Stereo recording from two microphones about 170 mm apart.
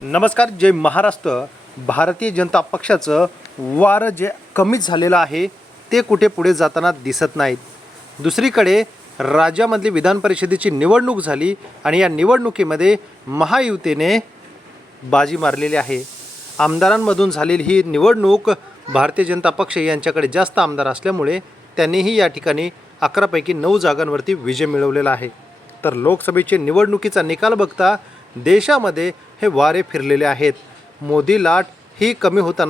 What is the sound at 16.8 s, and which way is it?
Speech, centre (ahead or behind).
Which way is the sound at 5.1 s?
Centre (ahead or behind).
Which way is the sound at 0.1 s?
5° left (ahead or behind).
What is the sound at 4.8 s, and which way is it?
Speech, 25° left (ahead or behind).